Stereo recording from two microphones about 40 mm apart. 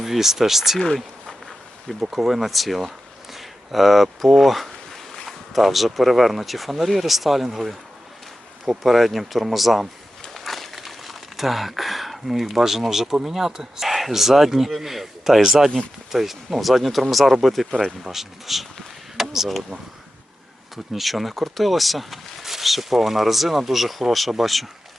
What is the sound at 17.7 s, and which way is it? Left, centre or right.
Speech, centre.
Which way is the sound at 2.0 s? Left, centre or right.
Centre.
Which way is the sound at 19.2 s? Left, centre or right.
Centre.